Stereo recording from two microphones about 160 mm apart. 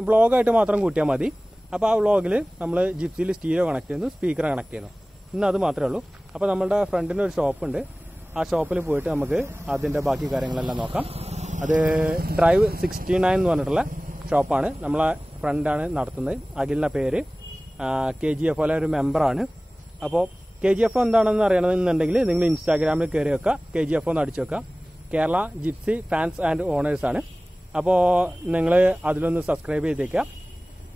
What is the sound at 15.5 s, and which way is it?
Speech, 5° right (ahead or behind).